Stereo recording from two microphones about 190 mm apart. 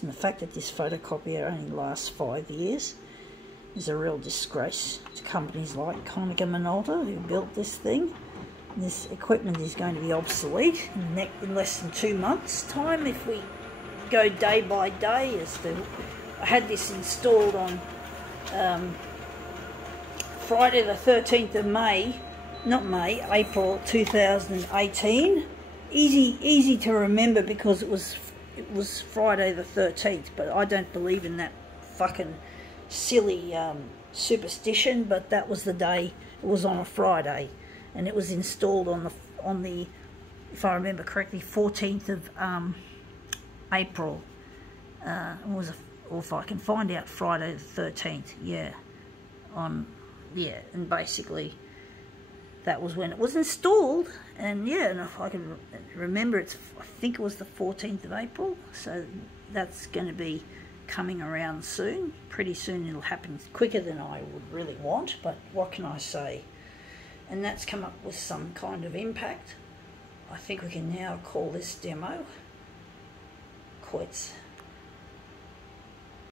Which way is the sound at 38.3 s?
10° right (ahead or behind).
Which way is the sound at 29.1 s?
15° right (ahead or behind).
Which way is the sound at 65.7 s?
Centre (ahead or behind).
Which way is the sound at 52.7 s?
10° right (ahead or behind).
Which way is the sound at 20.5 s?
10° right (ahead or behind).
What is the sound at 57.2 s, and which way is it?
Speech, 5° left (ahead or behind).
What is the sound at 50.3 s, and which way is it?
Speech, 15° right (ahead or behind).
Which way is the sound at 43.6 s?
10° right (ahead or behind).